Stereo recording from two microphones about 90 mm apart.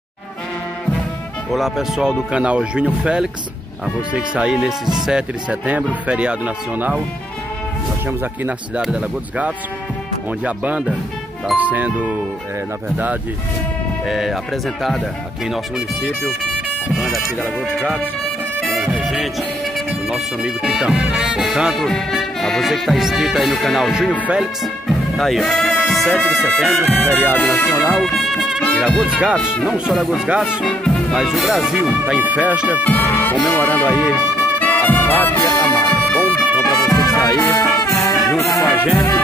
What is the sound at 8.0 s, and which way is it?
Speech, 25° right (ahead or behind).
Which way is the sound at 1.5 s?
5° right (ahead or behind).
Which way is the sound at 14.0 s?
5° right (ahead or behind).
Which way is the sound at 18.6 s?
Centre (ahead or behind).